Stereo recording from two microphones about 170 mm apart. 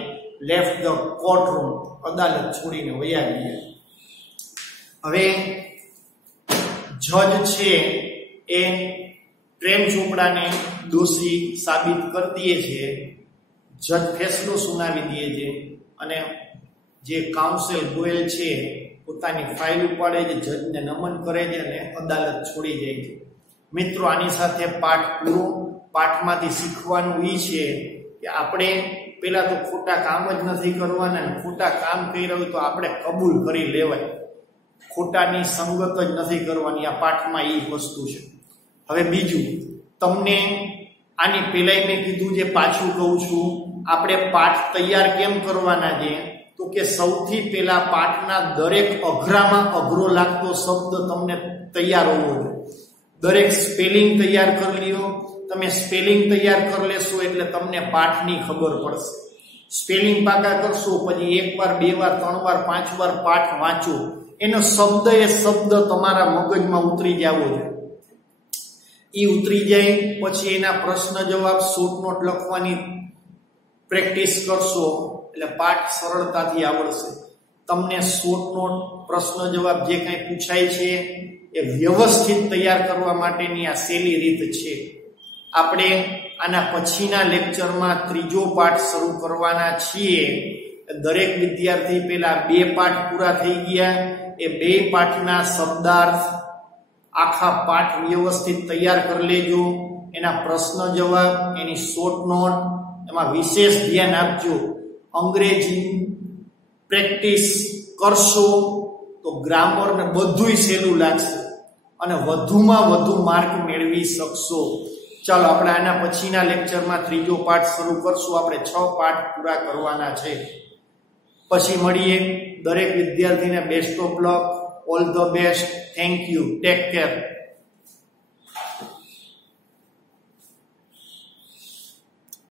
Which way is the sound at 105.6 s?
Centre (ahead or behind).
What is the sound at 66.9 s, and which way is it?
A man's voice, centre (ahead or behind).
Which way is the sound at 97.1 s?
5° right (ahead or behind).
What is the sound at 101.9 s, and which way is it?
A man's voice, centre (ahead or behind).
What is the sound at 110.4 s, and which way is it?
A man's voice, centre (ahead or behind).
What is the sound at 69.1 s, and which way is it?
A man's voice, centre (ahead or behind).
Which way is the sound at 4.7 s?
Centre (ahead or behind).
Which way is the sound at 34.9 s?
Centre (ahead or behind).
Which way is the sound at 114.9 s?
Centre (ahead or behind).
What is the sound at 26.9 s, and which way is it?
A man's voice, centre (ahead or behind).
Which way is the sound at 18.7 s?
Centre (ahead or behind).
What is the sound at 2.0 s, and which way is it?
A man's voice, centre (ahead or behind).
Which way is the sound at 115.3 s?
Centre (ahead or behind).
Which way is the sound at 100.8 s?
Centre (ahead or behind).